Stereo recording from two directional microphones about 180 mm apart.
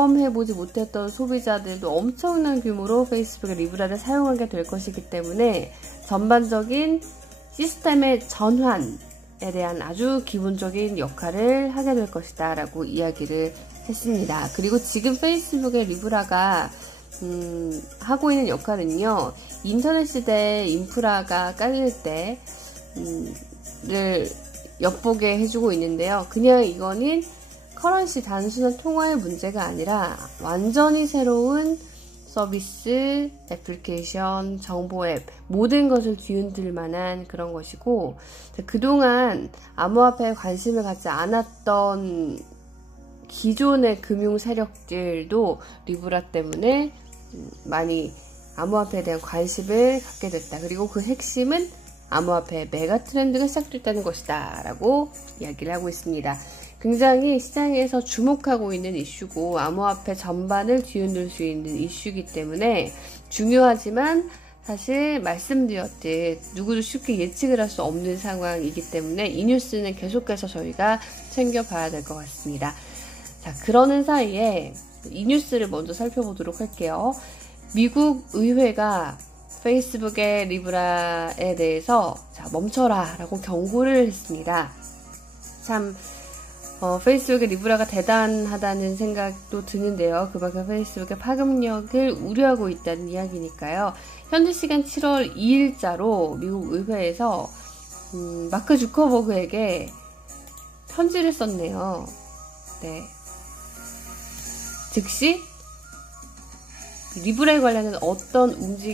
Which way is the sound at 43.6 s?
15° right (ahead or behind).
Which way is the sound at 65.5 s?
5° right (ahead or behind).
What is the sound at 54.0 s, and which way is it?
A woman's voice, 10° right (ahead or behind).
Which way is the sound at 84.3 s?
15° right (ahead or behind).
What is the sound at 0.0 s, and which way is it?
Speech, 15° right (ahead or behind).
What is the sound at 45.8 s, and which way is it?
A woman's voice, 30° right (ahead or behind).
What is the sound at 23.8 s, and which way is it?
Speech, 20° right (ahead or behind).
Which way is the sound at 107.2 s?
10° right (ahead or behind).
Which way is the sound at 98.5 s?
5° right (ahead or behind).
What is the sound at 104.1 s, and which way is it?
Music, 55° right (ahead or behind).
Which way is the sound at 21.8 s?
20° right (ahead or behind).